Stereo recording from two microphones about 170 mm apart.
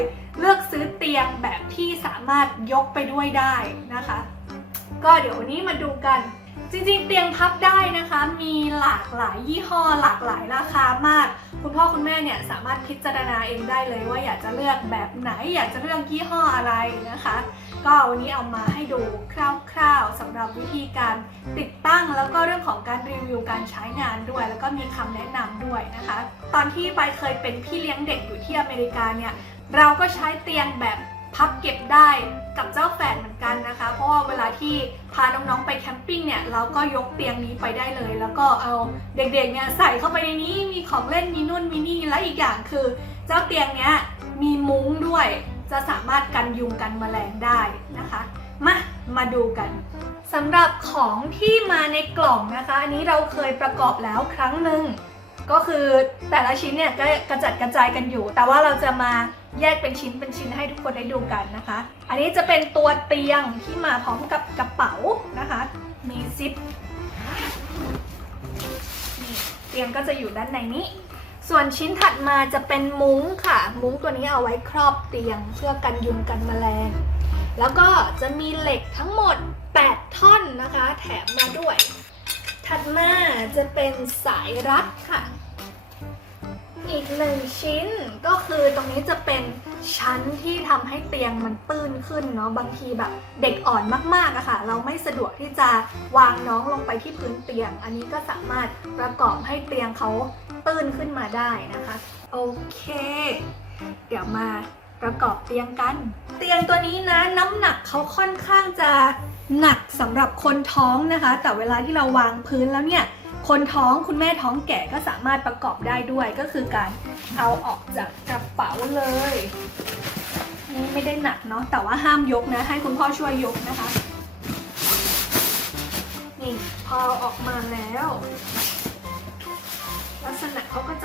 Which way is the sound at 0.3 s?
10° left (ahead or behind).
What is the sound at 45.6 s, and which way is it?
A woman's voice, 10° left (ahead or behind).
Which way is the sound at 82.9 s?
40° left (ahead or behind).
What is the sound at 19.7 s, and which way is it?
A woman's voice, 10° left (ahead or behind).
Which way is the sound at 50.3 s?
Centre (ahead or behind).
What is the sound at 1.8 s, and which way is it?
A woman's voice, 10° left (ahead or behind).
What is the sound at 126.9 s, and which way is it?
A woman's voice, 10° left (ahead or behind).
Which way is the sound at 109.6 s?
25° left (ahead or behind).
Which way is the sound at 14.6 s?
15° left (ahead or behind).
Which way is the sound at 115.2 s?
Centre (ahead or behind).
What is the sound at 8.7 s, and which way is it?
A woman's voice, 5° left (ahead or behind).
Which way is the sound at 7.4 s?
10° left (ahead or behind).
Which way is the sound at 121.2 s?
Centre (ahead or behind).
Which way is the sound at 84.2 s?
25° left (ahead or behind).